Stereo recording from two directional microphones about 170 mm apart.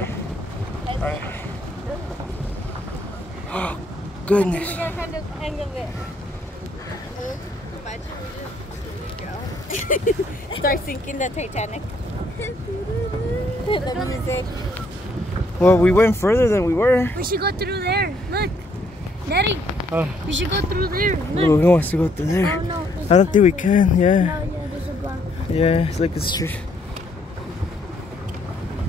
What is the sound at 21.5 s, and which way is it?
Speech, 10° left (ahead or behind).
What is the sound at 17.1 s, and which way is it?
Speech, 65° right (ahead or behind).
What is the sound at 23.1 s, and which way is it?
Speech, 45° left (ahead or behind).